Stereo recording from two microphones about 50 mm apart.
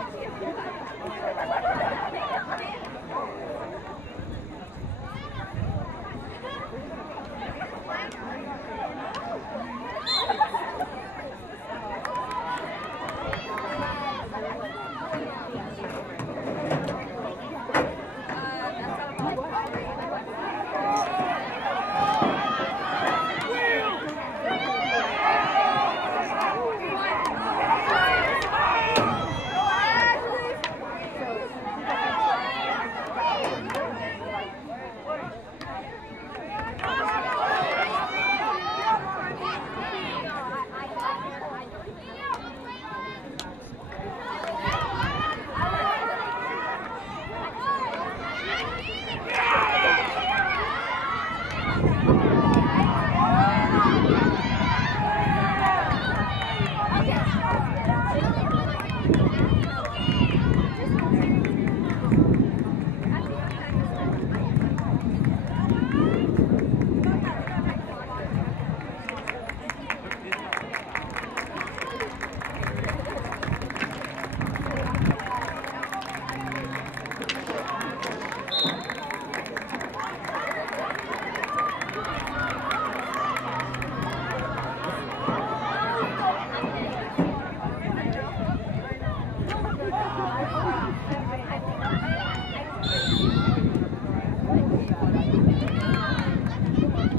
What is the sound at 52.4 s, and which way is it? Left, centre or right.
Run, right.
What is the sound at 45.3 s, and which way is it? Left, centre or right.
Run, left.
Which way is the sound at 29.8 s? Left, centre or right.
Left.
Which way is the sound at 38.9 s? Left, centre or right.
Right.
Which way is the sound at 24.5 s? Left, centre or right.
Centre.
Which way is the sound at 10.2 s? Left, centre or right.
Left.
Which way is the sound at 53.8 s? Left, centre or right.
Centre.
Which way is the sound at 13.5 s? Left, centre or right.
Left.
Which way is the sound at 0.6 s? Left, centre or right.
Left.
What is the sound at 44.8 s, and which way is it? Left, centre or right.
Run, centre.